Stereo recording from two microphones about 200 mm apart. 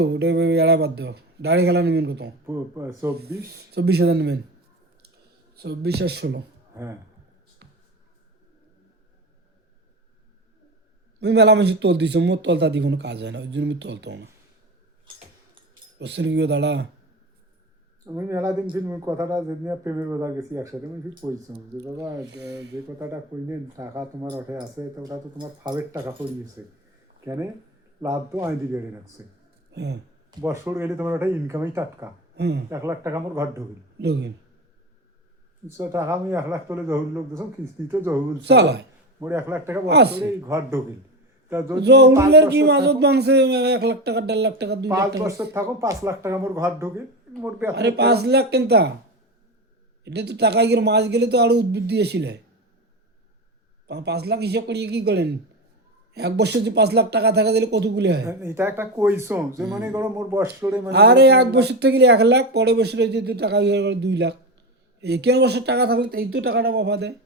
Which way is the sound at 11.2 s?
55° right (ahead or behind).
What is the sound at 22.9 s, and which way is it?
Speech, 15° right (ahead or behind).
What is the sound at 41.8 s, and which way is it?
Speech, 55° right (ahead or behind).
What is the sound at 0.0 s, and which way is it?
Speech, 55° right (ahead or behind).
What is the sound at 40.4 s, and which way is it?
Speech, 15° right (ahead or behind).